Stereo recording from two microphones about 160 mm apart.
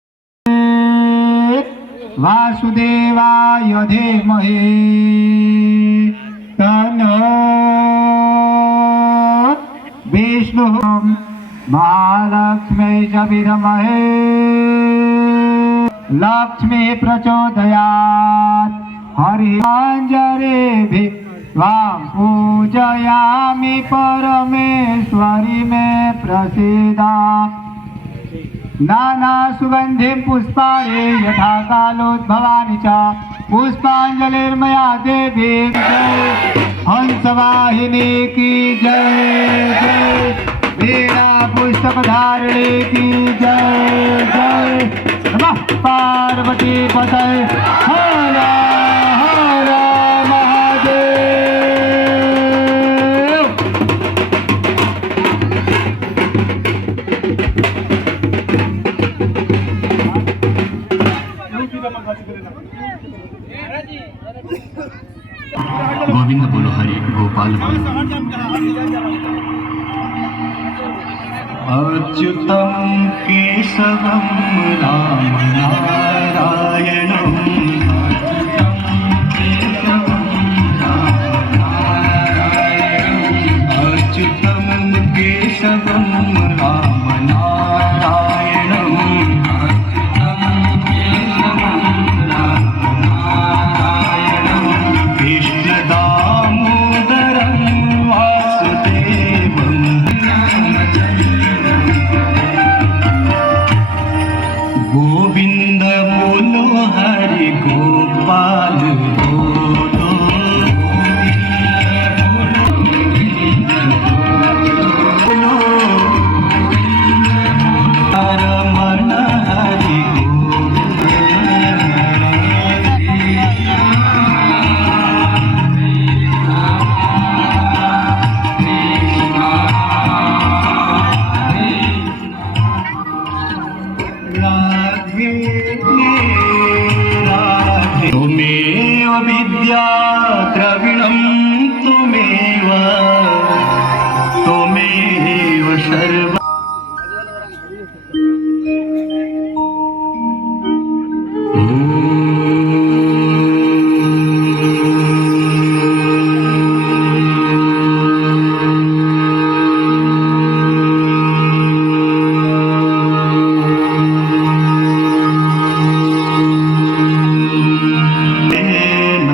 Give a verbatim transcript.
वासुदेवाय धीमहि तन्नो विष्णुः महालक्ष्मी च विद्महे लक्ष्मी प्रचोदयात् हरिञ्जरेभिः त्वां पूजयामि परमेश्वरी मे प्रसीद नाना सुगंधि पुष्पाणि यथा कालोद्भवानि च पुष्पांजलिर्मया देवी जय हंसवाहिनी की जय जय वीणा पुस्तकधारिणी की जय जय नमः पार्वती पतये हर हर महादेव। गोविंद बोलो हरि गोपाल अच्युतं केशवं राम नारायणं अच्युतं केशवं राम नारायणं अच्युतं केशवं राम नारायणं अच्युतं केशवं राम नारायणं कृष्णदामोदरं वासुदेवं गोविंद बोलो हरि गोपाल बोलो रमण हरि त्वमेव विद्या द्रविणं त्वमेव त्वमेव सर्व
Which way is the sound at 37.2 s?
50° left (ahead or behind).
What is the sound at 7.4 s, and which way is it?
Music, 90° left.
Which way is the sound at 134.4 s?
90° left.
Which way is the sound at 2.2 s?
55° left (ahead or behind).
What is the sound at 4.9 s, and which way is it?
Humming, 80° left.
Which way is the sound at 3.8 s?
55° left (ahead or behind).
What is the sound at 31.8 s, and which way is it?
A man's voice, 35° left (ahead or behind).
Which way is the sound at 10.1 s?
50° left (ahead or behind).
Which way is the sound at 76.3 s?
60° left (ahead or behind).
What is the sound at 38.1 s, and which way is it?
A man's voice, 40° left (ahead or behind).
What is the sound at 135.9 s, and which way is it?
Music, 75° left (ahead or behind).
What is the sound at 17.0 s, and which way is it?
Music, 30° left (ahead or behind).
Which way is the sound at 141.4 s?
85° left.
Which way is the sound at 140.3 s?
85° left.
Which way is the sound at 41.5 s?
30° right (ahead or behind).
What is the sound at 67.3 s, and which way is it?
Music, 40° left (ahead or behind).